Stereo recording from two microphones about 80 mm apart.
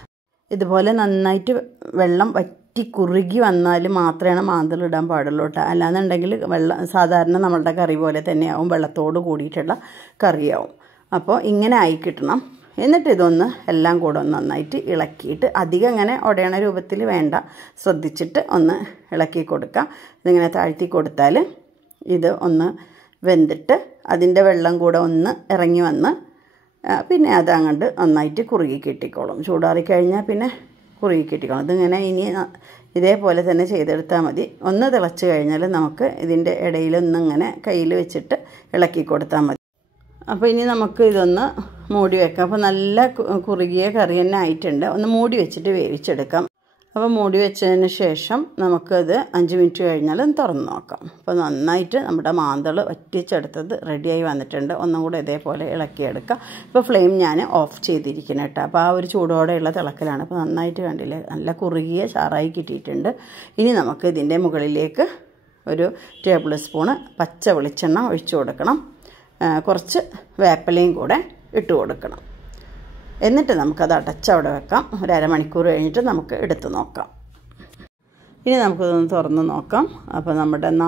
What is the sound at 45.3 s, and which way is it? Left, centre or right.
Speech, right.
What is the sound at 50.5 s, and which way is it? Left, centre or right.
Speech, centre.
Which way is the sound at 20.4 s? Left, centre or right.
Right.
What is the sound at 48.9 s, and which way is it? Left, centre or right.
Speech, right.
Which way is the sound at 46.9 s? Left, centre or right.
Centre.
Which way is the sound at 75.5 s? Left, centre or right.
Right.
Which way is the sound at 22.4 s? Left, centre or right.
Centre.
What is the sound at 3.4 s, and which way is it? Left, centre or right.
Speech, centre.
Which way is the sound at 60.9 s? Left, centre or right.
Right.